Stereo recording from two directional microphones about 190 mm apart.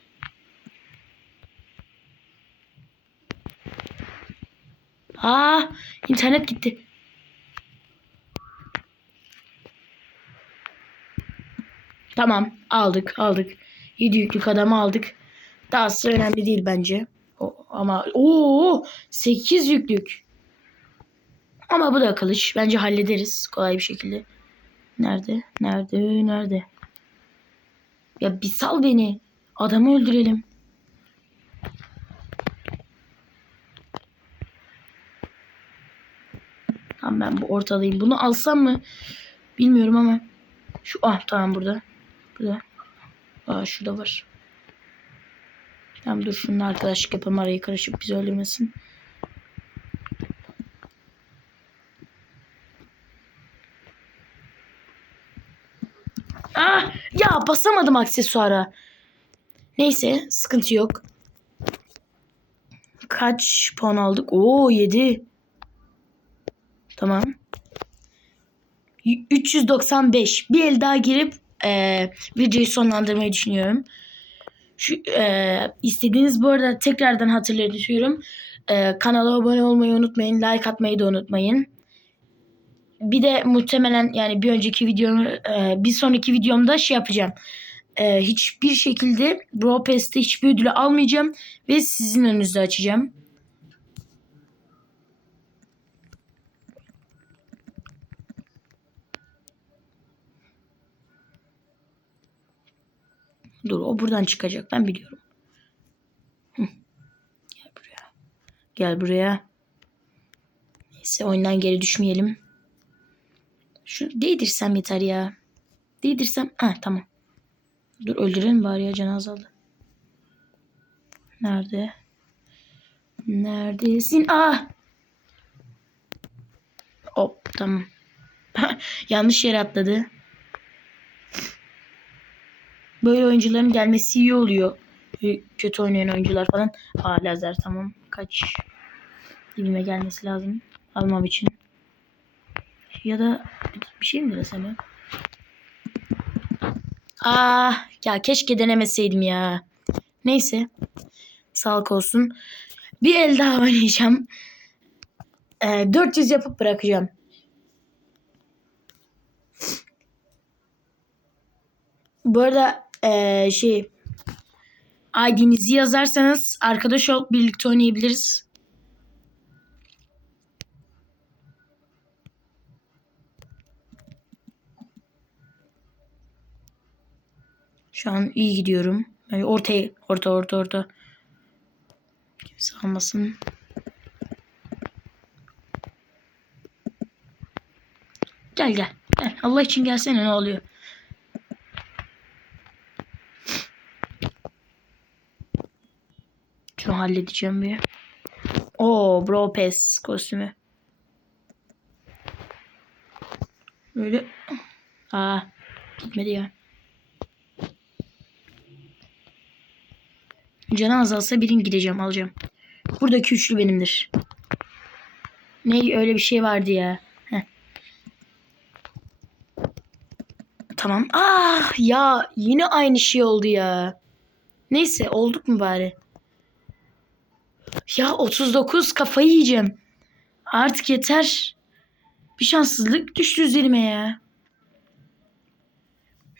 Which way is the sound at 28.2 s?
Centre (ahead or behind).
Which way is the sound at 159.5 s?
15° left (ahead or behind).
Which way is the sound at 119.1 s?
20° right (ahead or behind).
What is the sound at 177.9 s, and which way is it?
A woman's voice, 15° left (ahead or behind).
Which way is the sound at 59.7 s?
Centre (ahead or behind).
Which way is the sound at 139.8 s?
Centre (ahead or behind).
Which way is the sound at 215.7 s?
5° right (ahead or behind).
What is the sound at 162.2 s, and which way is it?
A woman's voice, 10° left (ahead or behind).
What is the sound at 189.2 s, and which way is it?
Speech, 5° right (ahead or behind).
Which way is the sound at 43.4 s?
5° right (ahead or behind).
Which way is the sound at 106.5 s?
5° left (ahead or behind).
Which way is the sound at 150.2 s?
5° right (ahead or behind).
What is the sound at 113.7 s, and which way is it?
Speech, centre (ahead or behind).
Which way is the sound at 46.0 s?
10° right (ahead or behind).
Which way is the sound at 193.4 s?
Centre (ahead or behind).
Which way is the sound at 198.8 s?
10° left (ahead or behind).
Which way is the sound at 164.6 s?
5° left (ahead or behind).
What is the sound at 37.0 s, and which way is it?
Speech, 10° left (ahead or behind).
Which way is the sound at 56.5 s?
Centre (ahead or behind).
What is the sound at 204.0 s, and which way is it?
Speech, 5° right (ahead or behind).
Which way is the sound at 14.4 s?
Centre (ahead or behind).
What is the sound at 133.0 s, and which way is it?
Speech, 5° right (ahead or behind).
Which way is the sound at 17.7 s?
15° right (ahead or behind).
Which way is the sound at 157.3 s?
30° left (ahead or behind).